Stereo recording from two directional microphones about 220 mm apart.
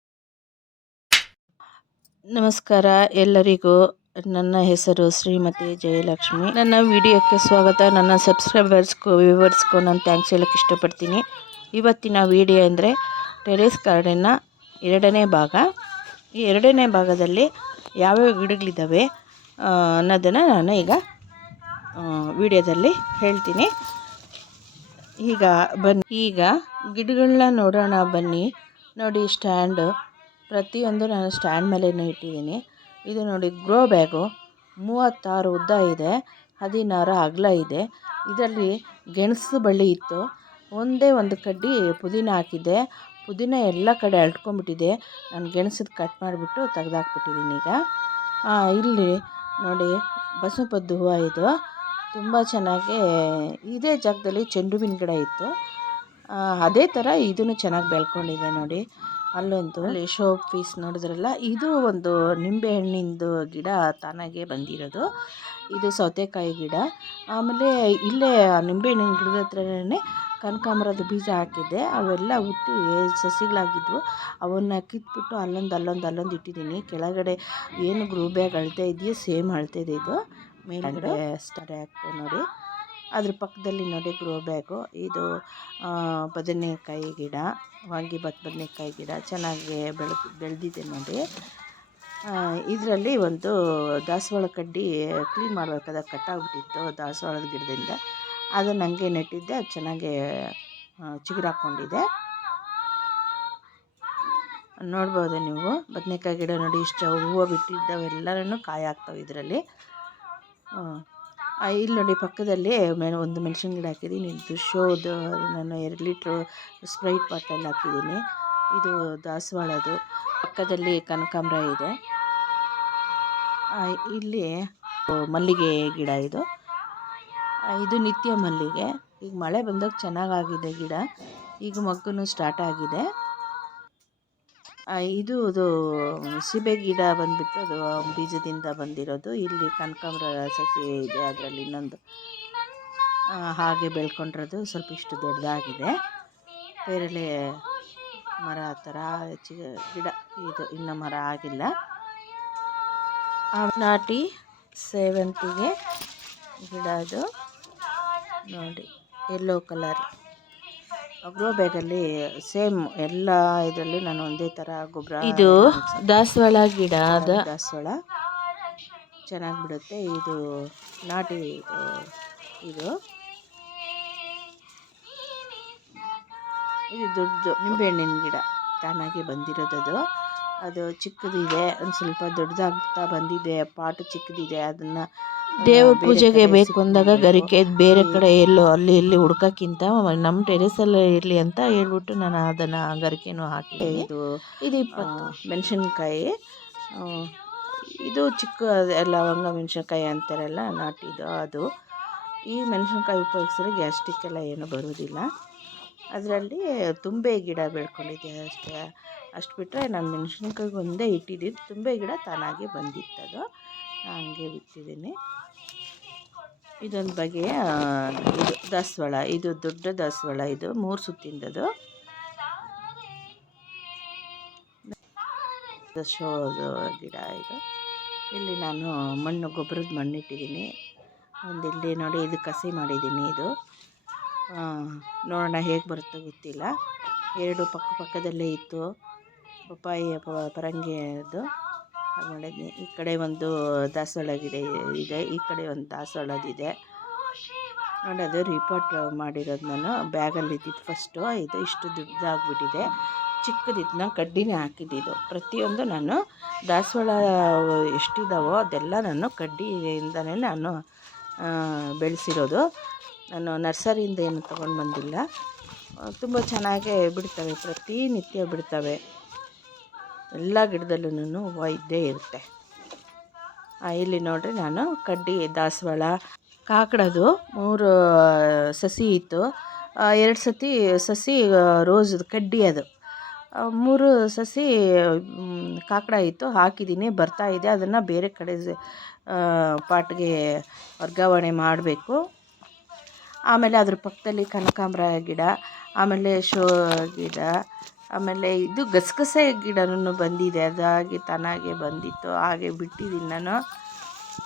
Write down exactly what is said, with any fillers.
ನಮಸ್ಕಾರ ಎಲ್ಲರಿಗೂ. ನನ್ನ ಹೆಸರು ಶ್ರೀಮತಿ ಜಯಲಕ್ಷ್ಮಿ. ನನ್ನ ವಿಡಿಯೋಕ್ಕೆ ಸ್ವಾಗತ. ನನ್ನ ಸಬ್ಸ್ಕ್ರೈಬರ್ಸ್ಗೂ ವ್ಯೂವರ್ಸ್ಗೂ ನಾನು ಥ್ಯಾಂಕ್ಸ್ ಹೇಳೋಕ್ಕೆ ಇಷ್ಟಪಡ್ತೀನಿ. ಇವತ್ತಿನ ವಿಡಿಯೋ ಅಂದರೆ ಟೆರೇಸ್ ಗಾರ್ಡನ್ನ ಎರಡನೇ ಭಾಗ. ಈ ಎರಡನೇ ಭಾಗದಲ್ಲಿ ಯಾವ್ಯಾವ ಗಿಡಗಳಿದ್ದಾವೆ ಅನ್ನೋದನ್ನು ನಾನು ಈಗ ವಿಡಿಯೋದಲ್ಲಿ ಹೇಳ್ತೀನಿ. ಈಗ ಬನ್ನಿ ಈಗ ಗಿಡಗಳನ್ನ ನೋಡೋಣ ಬನ್ನಿ. ನೋಡಿ, ಸ್ಟ್ಯಾಂಡು ಪ್ರತಿಯೊಂದು ನಾನು ಸ್ಟ್ಯಾಂಡ್ ಮೇಲೆ ಇಟ್ಟಿದ್ದೀನಿ. ಇದು ನೋಡಿ, ಗ್ರೋ ಬ್ಯಾಗು ಮೂವತ್ತಾರು ಉದ್ದ ಇದೆ, ಹದಿನಾರು ಅಗಲ ಇದೆ. ಇದರಲ್ಲಿ ಗೆಣಸು ಬಳ್ಳಿ ಇತ್ತು. ಒಂದೇ ಒಂದು ಕಡ್ಡಿ ಪುದೀನ ಹಾಕಿದ್ದೆ. ಪುದೀನ ಎಲ್ಲ ಕಡೆ ಅಳ್ಟ್ಕೊಂಡ್ಬಿಟ್ಟಿದೆ. ನಾನು ಗೆಣಸದ್ದು ಕಟ್ ಮಾಡಿಬಿಟ್ಟು ತೆಗೆದಾಕ್ಬಿಟ್ಟಿದ್ದೀನಿ. ಈಗ ಇಲ್ಲಿ ನೋಡಿ, ಬಸವಪದ್ದು ಹೂವು ಇದು ತುಂಬ ಚೆನ್ನಾಗಿ. ಇದೇ ಜಾಗದಲ್ಲಿ ಚೆಂಡು ಹೂವಿನ ಗಿಡ ಇತ್ತು. ಅದೇ ಥರ ಇದನ್ನು ಚೆನ್ನಾಗಿ ಬೆಳ್ಕೊಂಡಿದೆ ನೋಡಿ. ಅಲ್ಲೊಂದು ಅಲ್ಲಿ ಶೋ ಪೀಸ್ ನೋಡಿದ್ರಲ್ಲ, ಇದು ಒಂದು ನಿಂಬೆ ಹಣ್ಣಿಂದು ಗಿಡ ತಾನಾಗೆ ಬಂದಿರೋದು. ಇದು ಸೌತೆಕಾಯಿ ಗಿಡ. ಆಮೇಲೆ ಇಲ್ಲೇ ನಿಂಬೆ ಹಣ್ಣಿನ ಗಿಡದ ಹತ್ರನೇ ಕನಕಾಂಬರದ ಬೀಜ ಹಾಕಿದ್ದೆ. ಅವೆಲ್ಲ ಹುಟ್ಟಿ ಸಸಿಗಳಾಗಿದ್ವು. ಅವನ್ನ ಕಿತ್ಬಿಟ್ಟು ಅಲ್ಲೊಂದು ಅಲ್ಲೊಂದು ಅಲ್ಲೊಂದು ಇಟ್ಟಿದ್ದೀನಿ. ಕೆಳಗಡೆ ಏನು ಗ್ರೂ ಬ್ಯಾಗ್ ಅಳ್ತಾ ಇದೆಯೋ ಸೇಮ್ ಅಳ್ತಾ ಇದೆ. ಇದು ಮೇಲ್ಗಡೆ ಸ್ಟಾರ್ಟ್ ನೋಡಿ, ಅದ್ರ ಪಕ್ಕದಲ್ಲಿ ನೋಡಿ ಗ್ರೋ ಬ್ಯಾಗು. ಇದು ಬದನೆಕಾಯಿ ಗಿಡ, ವಾಂಗಿಭಾತ್ ಬದನೆಕಾಯಿ ಗಿಡ ಚೆನ್ನಾಗಿ ಬೆಳೆ ಬೆಳೆದಿದೆ ನೋಡಿ. ಇದರಲ್ಲಿ ಒಂದು ದಾಸವಾಳ ಕಡ್ಡಿ ಕ್ಲೀನ್ ಮಾಡಬೇಕಾದಾಗ ಕಟ್ಟಾಗ್ಬಿಟ್ಟಿತ್ತು ದಾಸವಾಳದ ಗಿಡದಿಂದ. ಅದನ್ನು ಹಂಗೆ ನೆಟ್ಟಿದ್ದೆ. ಅದು ಚೆನ್ನಾಗಿ ಚಿಗುರಾಕೊಂಡಿದೆ. ನೋಡ್ಬೋದು ನೀವು. ಬದನೆಕಾಯಿ ಗಿಡ ನೋಡಿ, ಇಷ್ಟು ಹೂವು ಬಿಟ್ಟಿದ್ದಾವೆಲ್ಲರೂ ಕಾಯಿ ಆಗ್ತವೆ ಇದರಲ್ಲಿ. ಇಲ್ಲಿ ನೋಡಿ, ಪಕ್ಕದಲ್ಲಿ ಮೇಲೆ ಒಂದು ಮೆಣಸಿನ ಗಿಡ ಹಾಕಿದ್ದೀನಿ. ಇದು ಶೋದು ನಾನು ಎರಡು ಲೀಟ್ರು ಸ್ಪ್ರೈಟ್ ಬಾಟಲ್ ಹಾಕಿದ್ದೀನಿ. ಇದು ದಾಸವಾಳದು. ಪಕ್ಕದಲ್ಲಿ ಕನಕಾಂಬರ ಇದೆ. ಇಲ್ಲಿ ಮಲ್ಲಿಗೆ ಗಿಡ. ಇದು ಇದು ನಿತ್ಯ ಮಲ್ಲಿಗೆ. ಈಗ ಮಳೆ ಬಂದಾಗ ಚೆನ್ನಾಗಾಗಿದೆ ಗಿಡ. ಈಗ ಮೊಗ್ಗು ಸ್ಟಾರ್ಟ್ ಆಗಿದೆ. ಇದು ಅದು ಸೀಬೆ ಗಿಡ ಬಂದುಬಿಟ್ಟು ಅದು ಬೀಜದಿಂದ ಬಂದಿರೋದು. ಇಲ್ಲಿ ಕನಕಾಂಬರ ಸಸಿ ಇದೆ, ಅದರಲ್ಲಿ ಇನ್ನೊಂದು ಹಾಗೆ ಬೆಳ್ಕೊಂಡಿರೋದು ಸ್ವಲ್ಪ ಇಷ್ಟು ದೊಡ್ಡದಾಗಿದೆ. ಪೇರಳೆ ಮರ ಆ ಥರ ಹೆಚ್ಚು ಗಿಡ. ಇದು ಇನ್ನೂ ಮರ ಆಗಿಲ್ಲ. ನಾಟಿ ಸೇವಂತಿಗೆ ಗಿಡ ಅದು ನೋಡಿ, ಯೆಲ್ಲೋ ಕಲರ್. ಗ್ರೋ ಬ್ಯಾಗಲ್ಲಿ ಸೇಮ್ ಎಲ್ಲ ಇದರಲ್ಲಿ ನಾನು ಒಂದೇ ಥರ ಗೊಬ್ಬರ. ಇದು ದಾಸವಾಳ ಗಿಡ, ದಾಸವಾಳ ಚೆನ್ನಾಗಿ ಬಿಡುತ್ತೆ. ಇದು ನಾಟಿ ಇದು ಇದು ದೊಡ್ಡ ನಿಂಬೆಹಣ್ಣಿನ ಗಿಡ ತಾನಾಗೆ ಬಂದಿರೋದದು. ಅದು ಚಿಕ್ಕದಿದೆ, ಒಂದು ಸ್ವಲ್ಪ ದೊಡ್ಡದಾಗ್ತಾ ಬಂದಿದೆ, ಪಾಟು ಚಿಕ್ಕದಿದೆ. ಅದನ್ನು ದೇವ್ರ ಪೂಜೆಗೆ ಬೇಕು ಅಂದಾಗ ಗರಿಕೆ ಬೇರೆ ಕಡೆ ಎಲ್ಲೋ ಅಲ್ಲಿ ಇಲ್ಲಿ ಹುಡ್ಕೋಕ್ಕಿಂತ ನಮ್ಮ ಟೆರೆಸಲ್ಲಿ ಇರಲಿ ಅಂತ ಹೇಳ್ಬಿಟ್ಟು ನಾನು ಅದನ್ನು ಗರಿಕೆನೂ ಹಾಕಿ. ಇದು ಇದು ಇಪ್ಪತ್ತು ಮೆಣಸಿನ್ಕಾಯಿ, ಇದು ಚಿಕ್ಕ ಲವಂಗ ಮೆಣಸಿನ್ಕಾಯಿ ಅಂತಾರಲ್ಲ ನಾಟಿದು ಅದು. ಈ ಮೆಣಸಿನ್ಕಾಯಿ ಉಪಯೋಗಿಸಿದ್ರೆ ಗ್ಯಾಸ್ಟ್ರಿಕ್ ಎಲ್ಲ ಏನೂ ಬರೋದಿಲ್ಲ. ಅದರಲ್ಲಿ ತುಂಬೆ ಗಿಡ ಬೆಳ್ಕೊಂಡಿದ್ದೆ ಅಷ್ಟೇ. ಅಷ್ಟು ಬಿಟ್ಟರೆ ನಾನು ಮೆಣಸಿನ್ಕಾಯಿಗೆ ಒಂದೇ ಇಟ್ಟಿದ್ದೀನಿ. ತುಂಬೆ ಗಿಡ ತಾನಾಗೆ ಬಂದಿತ್ತದು, ಹಂಗೆ ಬಿಟ್ಟಿದ್ದೀನಿ. ಇದೊಂದು ಬಗೆಯ ಇದು ದಾಸವಾಳ, ಇದು ದೊಡ್ಡ ದಾಸವಾಳ, ಇದು ಮೂರು ಸುತ್ತಿಂದದು. ಶೋದು ಗಿಡ ಇದು. ಇಲ್ಲಿ ನಾನು ಮಣ್ಣು ಗೊಬ್ಬರದ ಮಣ್ಣು ಇಟ್ಟಿದ್ದೀನಿ. ಒಂದು ಇಲ್ಲಿ ನೋಡಿ, ಇದು ಕಸಿ ಮಾಡಿದ್ದೀನಿ. ಇದು ನೋಡೋಣ ಹೇಗೆ ಬರುತ್ತೋ ಗೊತ್ತಿಲ್ಲ. ಎರಡು ಪಕ್ಕ ಪಕ್ಕದಲ್ಲೇ ಇತ್ತು, ಪಪ್ಪಾಯಿ ಪರಂಗಿ ಅದು ಹಾಗೆ ಮಾಡಿದ್ದೀನಿ. ಈ ಕಡೆ ಒಂದು ದಾಸವಾಳ ಗಿಡ ಇದೆ, ಈ ಕಡೆ ಒಂದು ದಾಸವಾಳದಿದೆ ನೋಡಿ. ಅದು ರಿಪೋರ್ಟ್ ಮಾಡಿರೋದು ನಾನು ಬ್ಯಾಗಲ್ಲಿ ಇದ್ದಿದ್ದು ಫಸ್ಟು. ಇದು ಇಷ್ಟು ದೊಡ್ಡದಾಗ್ಬಿಟ್ಟಿದೆ, ಚಿಕ್ಕದಿತ್ತು. ನಾನು ಕಡ್ಡಿನೇ ಹಾಕಿದ್ದಿದ್ದು. ಪ್ರತಿಯೊಂದು ನಾನು ದಾಸವಾಳ ಎಷ್ಟಿದ್ದಾವೋ ಅದೆಲ್ಲ ನಾನು ಕಡ್ಡಿಯಿಂದನೇ ನಾನು ಬೆಳೆಸಿರೋದು. ನಾನು ನರ್ಸರಿಯಿಂದ ಏನು ತೊಗೊಂಡು ಬಂದಿಲ್ಲ. ತುಂಬ ಚೆನ್ನಾಗೇ ಬಿಡ್ತವೆ, ಪ್ರತಿನಿತ್ಯ ಬಿಡ್ತವೆ. ಎಲ್ಲ ಗಿಡದಲ್ಲೂ ಹೂವು ಇದ್ದೇ ಇರುತ್ತೆ. ಇಲ್ಲಿ ನೋಡಿರಿ, ನಾನು ಕಡ್ಡಿ ದಾಸವಾಳ ಕಾಕಡದು ಮೂರು ಸಸಿ ಇತ್ತು. ಎರಡು ಸತಿ ಸಸಿ ರೋಸ್ ಕಡ್ಡಿ, ಅದು ಮೂರು ಸಸಿ ಕಾಕಡ ಇತ್ತು, ಹಾಕಿದ್ದೀನಿ, ಬರ್ತಾಯಿದೆ. ಅದನ್ನು ಬೇರೆ ಕಡೆ ಪಾಟ್ಗೆ ವರ್ಗಾವಣೆ ಮಾಡಬೇಕು. ಆಮೇಲೆ ಅದ್ರ ಪಕ್ಕದಲ್ಲಿ ಕನಕಾಂಬರ ಗಿಡ, ಆಮೇಲೆ ಶೋ ಗಿಡ, ಆಮೇಲೆ ಇದು ಗಸಗಸೆ ಗಿಡನೂ ಬಂದಿದೆ. ಅದಾಗಿ ತಾನಾಗೆ ಬಂದಿತ್ತು, ಹಾಗೆ ಬಿಟ್ಟಿದ್ದೀನಿ ನಾನು.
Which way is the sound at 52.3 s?
20° left (ahead or behind).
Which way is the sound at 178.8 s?
15° left (ahead or behind).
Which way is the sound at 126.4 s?
40° left (ahead or behind).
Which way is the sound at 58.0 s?
40° left (ahead or behind).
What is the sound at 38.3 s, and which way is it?
Speech, 20° left (ahead or behind).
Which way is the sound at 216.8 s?
10° left (ahead or behind).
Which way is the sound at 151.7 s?
40° left (ahead or behind).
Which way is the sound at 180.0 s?
40° left (ahead or behind).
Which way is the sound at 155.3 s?
40° left (ahead or behind).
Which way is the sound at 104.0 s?
40° left (ahead or behind).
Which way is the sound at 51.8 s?
40° left (ahead or behind).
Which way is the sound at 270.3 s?
10° left (ahead or behind).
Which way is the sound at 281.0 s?
20° left (ahead or behind).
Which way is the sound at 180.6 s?
15° left (ahead or behind).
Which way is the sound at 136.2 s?
40° left (ahead or behind).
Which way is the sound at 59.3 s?
15° left (ahead or behind).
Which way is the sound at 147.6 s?
40° left (ahead or behind).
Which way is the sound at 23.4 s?
30° left (ahead or behind).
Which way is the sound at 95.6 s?
15° left (ahead or behind).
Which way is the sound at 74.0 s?
15° left (ahead or behind).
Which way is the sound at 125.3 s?
25° left (ahead or behind).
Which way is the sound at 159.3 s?
20° left (ahead or behind).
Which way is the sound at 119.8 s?
40° left (ahead or behind).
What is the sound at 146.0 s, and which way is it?
Child singing, 40° left (ahead or behind).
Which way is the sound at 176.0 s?
40° left (ahead or behind).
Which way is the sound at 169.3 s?
15° left (ahead or behind).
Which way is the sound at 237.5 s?
40° left (ahead or behind).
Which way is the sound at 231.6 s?
10° left (ahead or behind).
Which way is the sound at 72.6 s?
20° left (ahead or behind).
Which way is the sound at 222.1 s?
35° left (ahead or behind).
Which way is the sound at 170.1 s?
35° left (ahead or behind).